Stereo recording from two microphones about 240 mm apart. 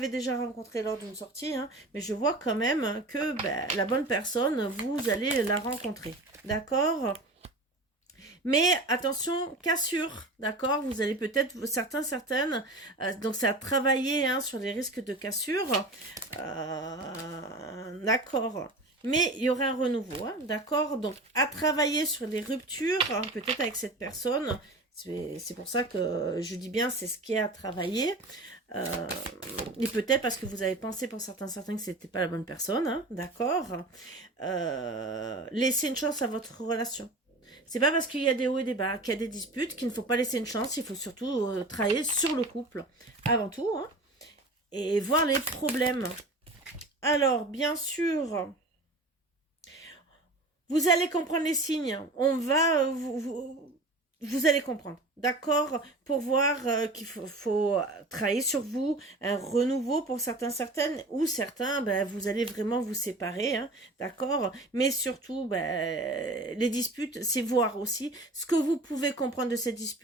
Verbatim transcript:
J'avais déjà rencontré lors d'une sortie, hein, mais je vois quand même que ben, la bonne personne, vous allez la rencontrer, d'accord? Mais attention, cassure, d'accord? Vous allez peut-être, certains, certaines, euh, donc c'est à travailler hein, sur les risques de cassure, euh, d'accord? Mais il y aura un renouveau, hein, d'accord? Donc à travailler sur les ruptures, hein, peut-être avec cette personne, c'est pour ça que je dis bien, c'est ce qui est à travailler. Euh, et peut-être parce que vous avez pensé pour certains certains que c'était pas la bonne personne, hein, d'accord? Euh, laissez une chance à votre relation. C'est pas parce qu'il y a des hauts et des bas, qu'il y a des disputes, qu'il ne faut pas laisser une chance. Il faut surtout euh, travailler sur le couple avant tout, hein, et voir les problèmes. Alors, bien sûr, vous allez comprendre les signes. On va euh, vous, vous Vous allez comprendre, d'accord? Pour voir euh, qu'il faut, faut travailler sur vous, un renouveau pour certains, certaines, ou certains, ben, vous allez vraiment vous séparer, hein, d'accord? Mais surtout, ben, les disputes, c'est voir aussi ce que vous pouvez comprendre de ces disputes.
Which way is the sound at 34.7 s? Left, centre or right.
Centre.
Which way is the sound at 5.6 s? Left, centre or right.
Centre.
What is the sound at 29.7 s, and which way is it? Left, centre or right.
Speech, centre.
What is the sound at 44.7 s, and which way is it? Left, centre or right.
Speech, centre.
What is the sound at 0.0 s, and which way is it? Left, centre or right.
A woman's voice, centre.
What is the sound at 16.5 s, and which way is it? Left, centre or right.
A woman's voice, centre.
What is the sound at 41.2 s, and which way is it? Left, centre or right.
Speech, centre.